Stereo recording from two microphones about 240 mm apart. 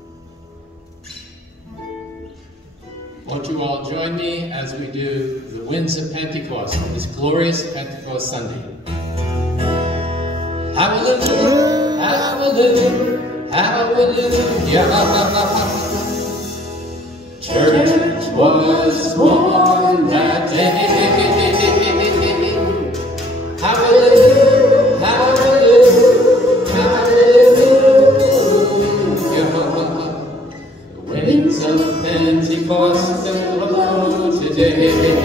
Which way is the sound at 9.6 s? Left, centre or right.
Right.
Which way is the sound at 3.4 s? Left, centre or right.
Right.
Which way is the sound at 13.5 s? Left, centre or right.
Right.